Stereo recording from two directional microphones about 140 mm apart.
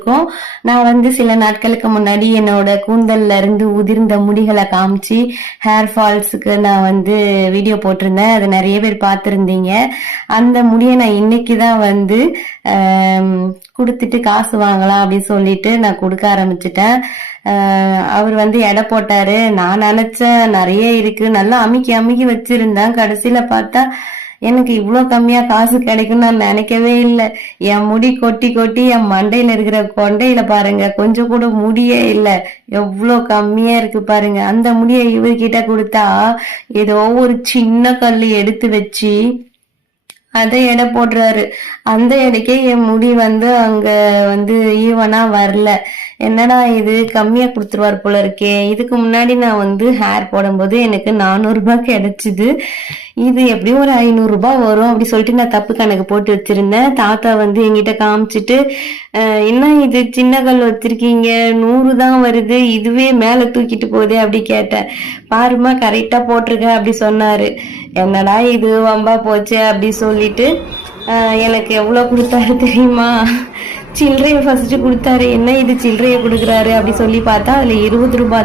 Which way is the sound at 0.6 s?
30° right (ahead or behind).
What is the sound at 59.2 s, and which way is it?
Speech, 10° right (ahead or behind).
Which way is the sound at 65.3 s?
15° right (ahead or behind).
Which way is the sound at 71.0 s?
20° right (ahead or behind).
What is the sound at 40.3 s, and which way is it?
Speech, 25° right (ahead or behind).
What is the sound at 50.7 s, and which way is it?
Speech, 10° right (ahead or behind).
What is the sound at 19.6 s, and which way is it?
A woman's voice, 25° right (ahead or behind).